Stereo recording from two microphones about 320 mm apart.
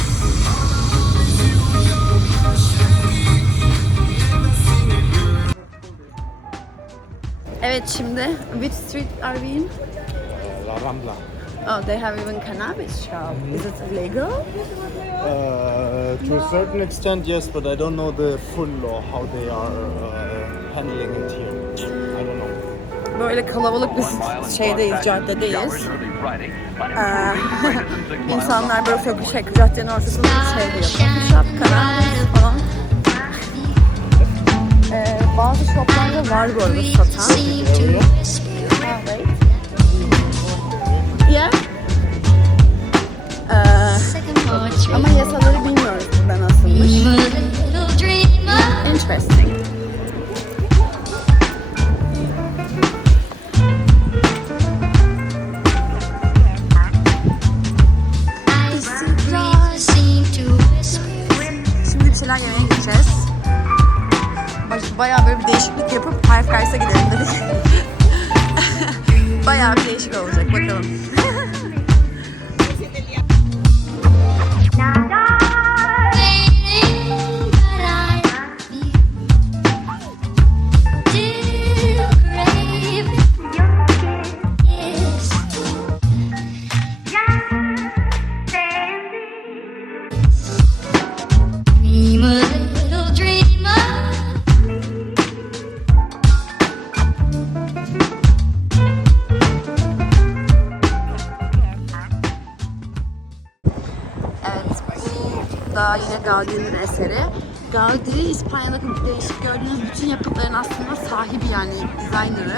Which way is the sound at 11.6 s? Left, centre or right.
Centre.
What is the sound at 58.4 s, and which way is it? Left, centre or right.
Music, centre.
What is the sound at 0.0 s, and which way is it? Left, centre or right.
Music, centre.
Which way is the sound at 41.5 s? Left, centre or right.
Centre.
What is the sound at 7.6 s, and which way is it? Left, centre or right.
Speech, centre.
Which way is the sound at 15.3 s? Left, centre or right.
Left.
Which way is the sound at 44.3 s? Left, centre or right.
Centre.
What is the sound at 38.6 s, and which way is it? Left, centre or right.
Music, centre.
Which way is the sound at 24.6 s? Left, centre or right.
Left.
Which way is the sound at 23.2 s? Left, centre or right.
Centre.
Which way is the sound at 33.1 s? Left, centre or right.
Centre.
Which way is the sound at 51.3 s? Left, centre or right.
Centre.